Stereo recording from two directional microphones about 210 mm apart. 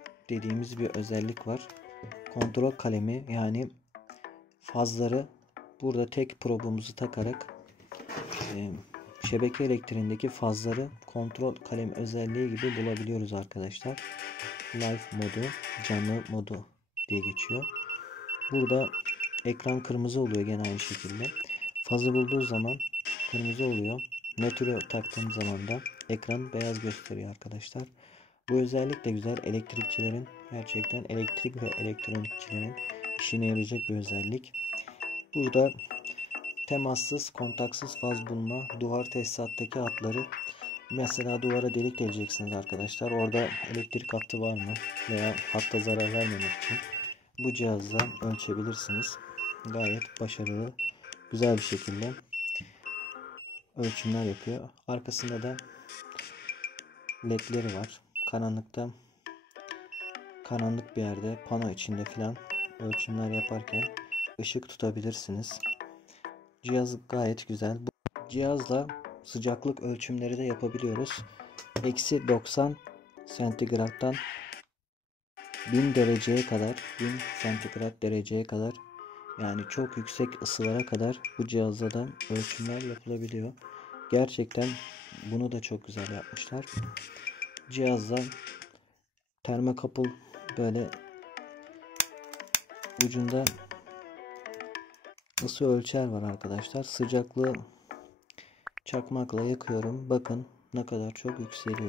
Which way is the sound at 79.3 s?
30° left (ahead or behind).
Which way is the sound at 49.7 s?
30° left (ahead or behind).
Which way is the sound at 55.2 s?
45° left (ahead or behind).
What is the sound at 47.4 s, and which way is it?
Speech, 25° left (ahead or behind).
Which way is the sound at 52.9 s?
50° left (ahead or behind).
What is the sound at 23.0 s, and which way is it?
Alarm clock, 45° left (ahead or behind).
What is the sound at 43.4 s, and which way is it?
Speech, 50° left (ahead or behind).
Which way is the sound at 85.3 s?
30° left (ahead or behind).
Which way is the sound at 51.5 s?
50° left (ahead or behind).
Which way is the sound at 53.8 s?
45° left (ahead or behind).